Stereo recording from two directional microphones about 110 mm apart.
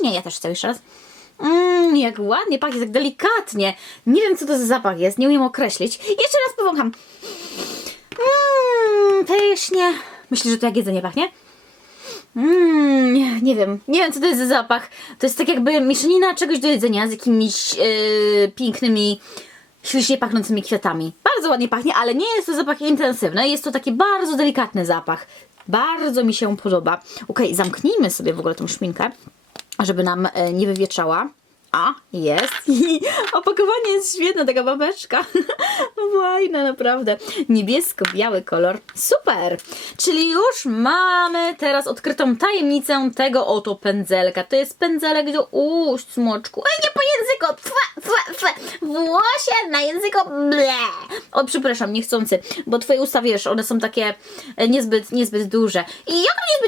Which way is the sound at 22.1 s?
Centre (ahead or behind).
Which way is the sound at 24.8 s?
40° left (ahead or behind).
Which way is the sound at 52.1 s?
50° left (ahead or behind).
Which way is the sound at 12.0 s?
10° left (ahead or behind).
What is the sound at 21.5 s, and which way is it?
Speech, 35° left (ahead or behind).